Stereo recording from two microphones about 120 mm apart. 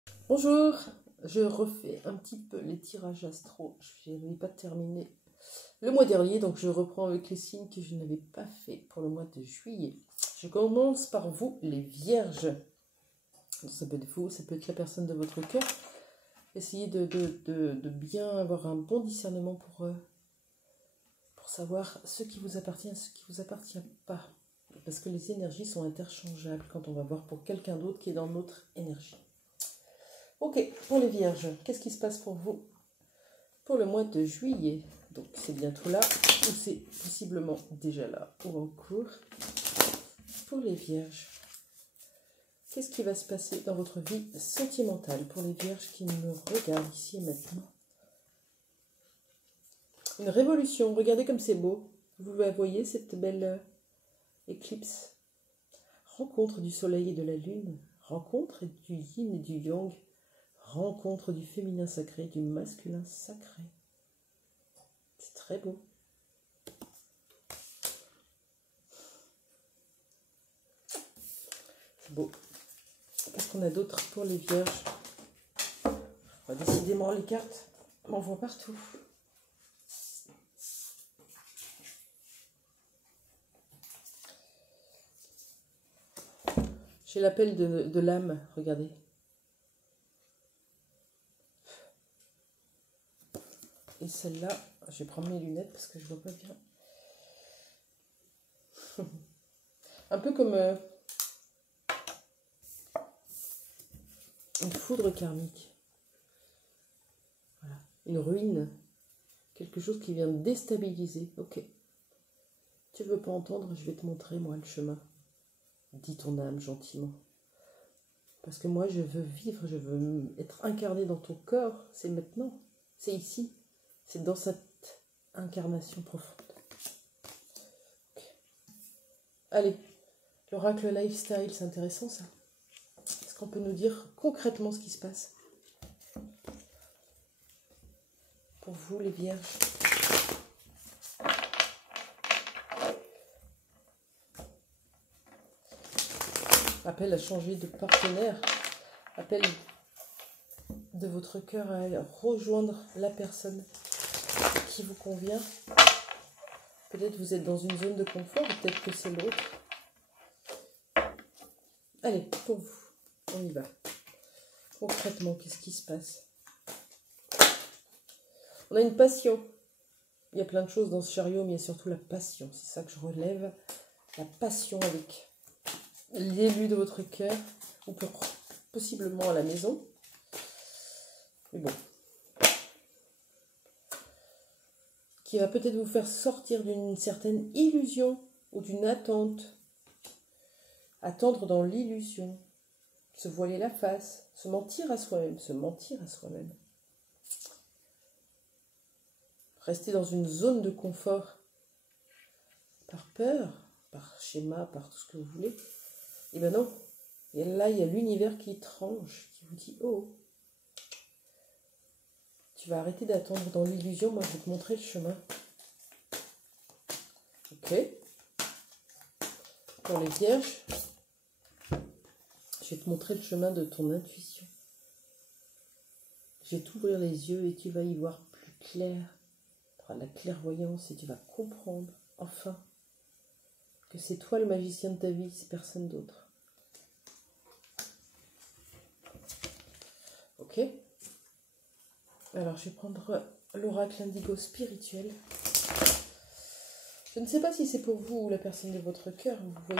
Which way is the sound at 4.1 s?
20° left (ahead or behind).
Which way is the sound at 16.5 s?
25° right (ahead or behind).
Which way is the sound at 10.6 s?
20° left (ahead or behind).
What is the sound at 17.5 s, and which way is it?
Speech, 20° left (ahead or behind).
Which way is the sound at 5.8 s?
25° right (ahead or behind).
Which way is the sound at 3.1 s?
25° right (ahead or behind).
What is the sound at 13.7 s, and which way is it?
Speech, 10° left (ahead or behind).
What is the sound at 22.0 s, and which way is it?
Speech, 10° left (ahead or behind).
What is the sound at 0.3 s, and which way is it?
Speech, 25° right (ahead or behind).